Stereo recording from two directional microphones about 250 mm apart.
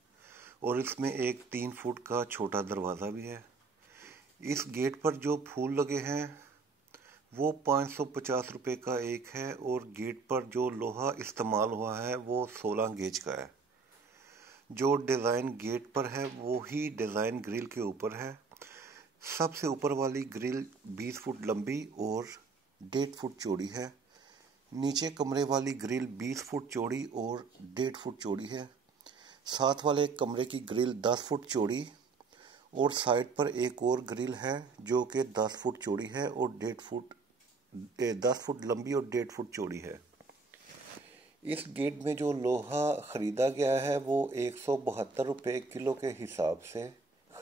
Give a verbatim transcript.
और इसमें एक तीन फुट का छोटा दरवाज़ा भी है। इस गेट पर जो फूल लगे हैं वो पाँच सौ पचास रुपये का एक है और गेट पर जो लोहा इस्तेमाल हुआ है वो सोलह गेज का है। जो डिज़ाइन गेट पर है वो ही डिज़ाइन ग्रिल के ऊपर है। सबसे ऊपर वाली ग्रिल बीस फुट लंबी और डेढ़ फुट चौड़ी है। नीचे कमरे वाली ग्रिल बीस फुट चौड़ी और डेढ़ फुट चौड़ी है। साथ वाले कमरे की ग्रिल दस फुट चौड़ी और साइड पर एक और ग्रिल है जो कि दस फुट चौड़ी है और डेढ़ फुट दस फुट लंबी और डेढ़ फुट चौड़ी है। इस गेट में जो लोहा ख़रीदा गया है वो एक सौ बहत्तर रुपये किलो के हिसाब से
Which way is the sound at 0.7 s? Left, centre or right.
Centre.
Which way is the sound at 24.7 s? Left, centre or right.
Centre.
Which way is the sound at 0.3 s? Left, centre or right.
Centre.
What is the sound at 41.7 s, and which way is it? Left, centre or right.
Speech, centre.